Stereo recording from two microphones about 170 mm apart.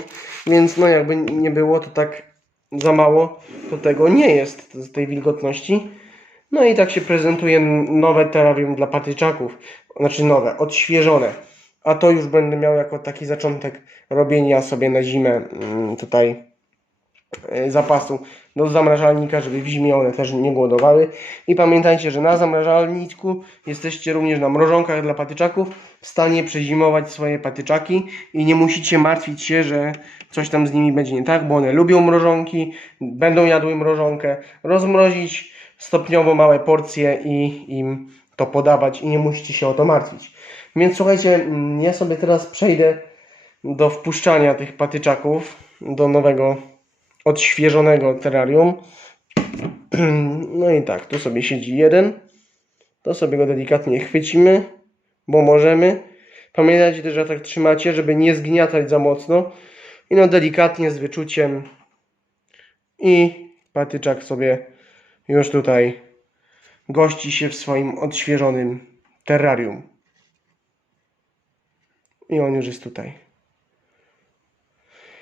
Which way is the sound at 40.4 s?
10° left (ahead or behind).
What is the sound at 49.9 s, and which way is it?
Speech, 5° left (ahead or behind).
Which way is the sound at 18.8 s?
5° left (ahead or behind).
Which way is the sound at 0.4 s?
20° left (ahead or behind).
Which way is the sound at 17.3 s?
15° left (ahead or behind).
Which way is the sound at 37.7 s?
Centre (ahead or behind).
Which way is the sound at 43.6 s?
15° left (ahead or behind).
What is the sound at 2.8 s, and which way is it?
Speech, centre (ahead or behind).